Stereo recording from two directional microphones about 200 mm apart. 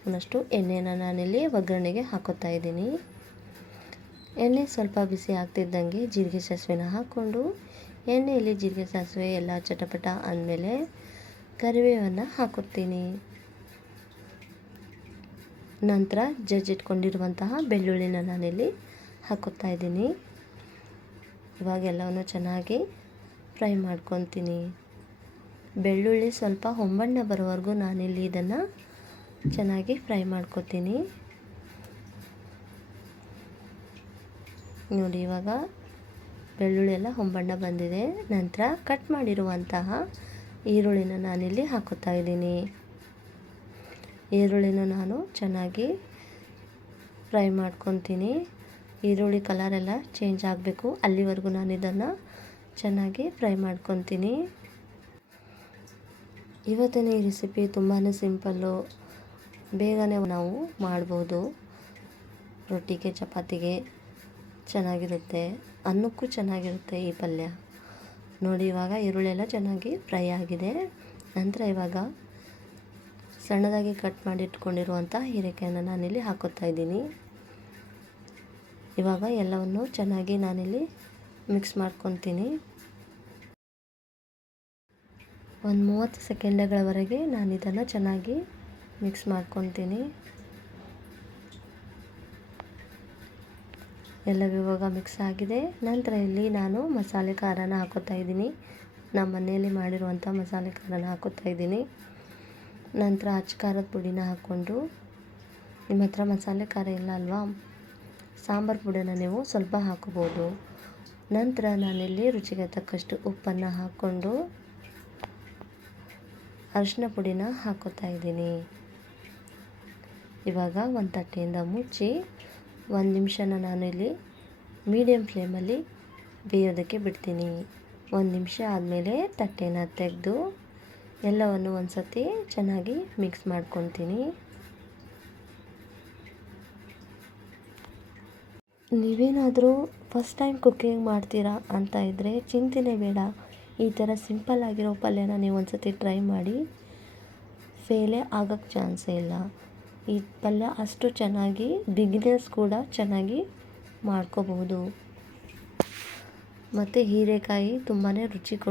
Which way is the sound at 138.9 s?
15° left (ahead or behind).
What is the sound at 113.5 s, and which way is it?
Speech, 15° left (ahead or behind).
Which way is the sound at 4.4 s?
15° left (ahead or behind).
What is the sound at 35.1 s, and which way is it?
A woman's voice, 10° left (ahead or behind).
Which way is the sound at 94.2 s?
15° left (ahead or behind).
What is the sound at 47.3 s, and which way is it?
A woman's voice, 10° left (ahead or behind).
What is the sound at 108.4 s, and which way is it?
A woman's voice, 15° left (ahead or behind).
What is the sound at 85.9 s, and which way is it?
A woman's voice, 15° left (ahead or behind).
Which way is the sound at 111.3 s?
15° left (ahead or behind).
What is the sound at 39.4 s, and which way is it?
A woman's voice, 10° left (ahead or behind).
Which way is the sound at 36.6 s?
10° left (ahead or behind).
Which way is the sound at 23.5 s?
15° left (ahead or behind).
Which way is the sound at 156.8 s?
10° left (ahead or behind).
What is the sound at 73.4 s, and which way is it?
A woman's voice, 10° left (ahead or behind).